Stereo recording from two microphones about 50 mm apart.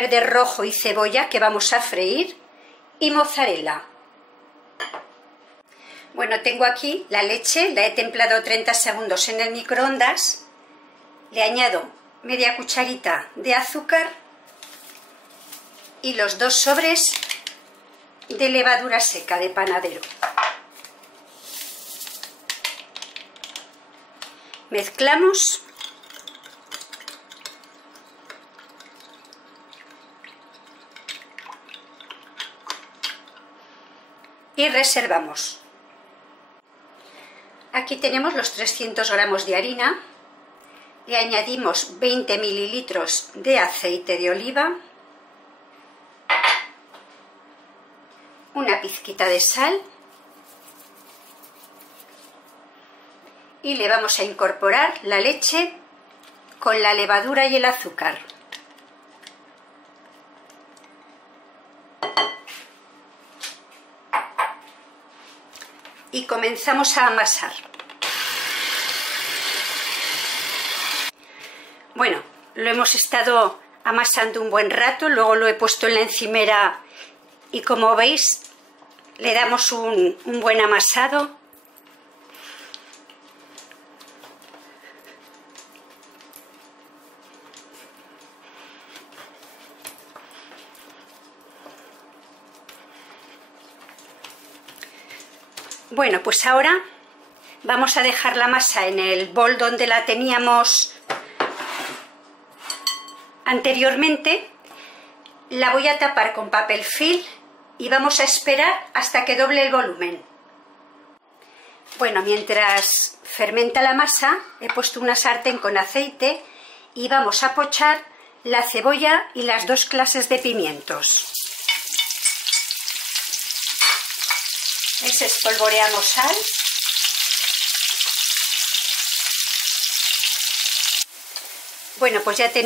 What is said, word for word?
de rojo y cebolla que vamos a freír y mozzarella. Bueno, tengo aquí la leche, la he templado treinta segundos en el microondas. Le añado media cucharita de azúcar y los dos sobres de levadura seca de panadero. Mezclamos y reservamos. Aquí tenemos los trescientos gramos de harina, le añadimos veinte mililitros de aceite de oliva, una pizquita de sal y le vamos a incorporar la leche con la levadura y el azúcar. Y comenzamos a amasar. Bueno, lo hemos estado amasando un buen rato, luego lo he puesto en la encimera y como veis le damos un, un buen amasado. Bueno, pues ahora vamos a dejar la masa en el bol donde la teníamos anteriormente. La voy a tapar con papel film y vamos a esperar hasta que doble el volumen. Bueno, mientras fermenta la masa, he puesto una sartén con aceite y vamos a pochar la cebolla y las dos clases de pimientos. Les espolvoreamos sal. Bueno, pues ya tenemos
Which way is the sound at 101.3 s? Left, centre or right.
Centre.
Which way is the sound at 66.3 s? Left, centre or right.
Centre.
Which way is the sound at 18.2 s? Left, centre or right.
Centre.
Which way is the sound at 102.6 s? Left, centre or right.
Centre.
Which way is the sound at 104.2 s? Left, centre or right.
Right.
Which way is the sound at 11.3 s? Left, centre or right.
Centre.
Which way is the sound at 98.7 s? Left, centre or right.
Centre.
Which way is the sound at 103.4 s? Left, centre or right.
Right.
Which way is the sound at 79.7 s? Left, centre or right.
Centre.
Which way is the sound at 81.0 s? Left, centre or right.
Centre.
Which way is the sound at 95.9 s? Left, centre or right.
Centre.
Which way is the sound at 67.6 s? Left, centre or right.
Centre.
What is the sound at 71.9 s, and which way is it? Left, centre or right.
A woman's voice, centre.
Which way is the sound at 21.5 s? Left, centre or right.
Centre.